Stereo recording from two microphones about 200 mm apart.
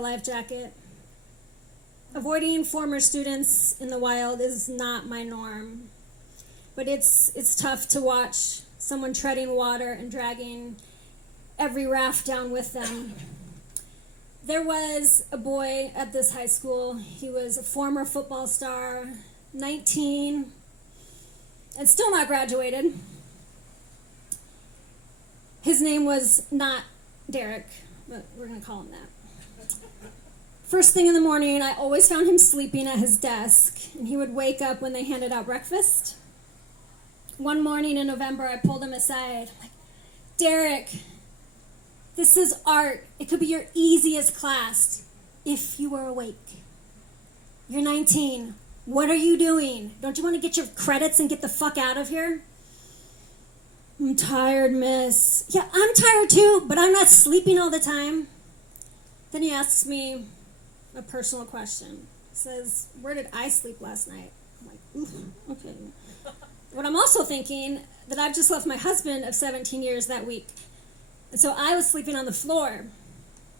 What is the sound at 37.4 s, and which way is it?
A woman's voice, 25° right (ahead or behind).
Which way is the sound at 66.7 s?
25° right (ahead or behind).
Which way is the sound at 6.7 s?
20° right (ahead or behind).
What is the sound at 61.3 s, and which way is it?
Speech, 25° right (ahead or behind).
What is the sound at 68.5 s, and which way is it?
Speech, 25° right (ahead or behind).